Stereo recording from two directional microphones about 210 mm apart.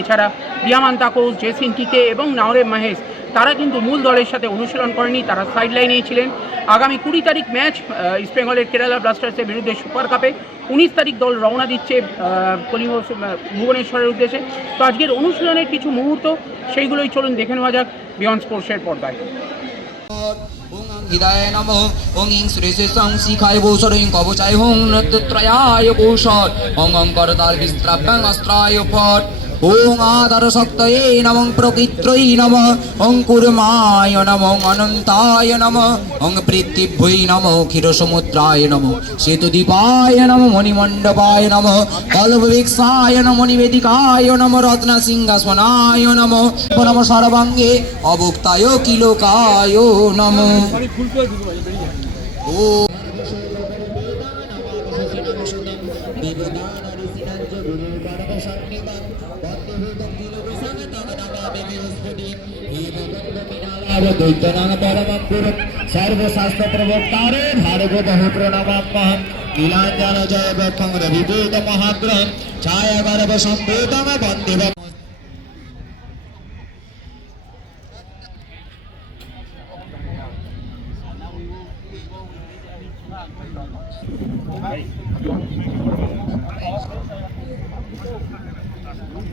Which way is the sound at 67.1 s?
15° right (ahead or behind).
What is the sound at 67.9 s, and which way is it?
Speech, 10° right (ahead or behind).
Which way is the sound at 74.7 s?
30° right (ahead or behind).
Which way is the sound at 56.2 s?
25° right (ahead or behind).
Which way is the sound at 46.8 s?
20° right (ahead or behind).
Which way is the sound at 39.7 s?
25° right (ahead or behind).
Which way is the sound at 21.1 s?
20° right (ahead or behind).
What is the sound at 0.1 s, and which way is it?
A man's voice, 5° left (ahead or behind).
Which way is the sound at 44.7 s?
10° right (ahead or behind).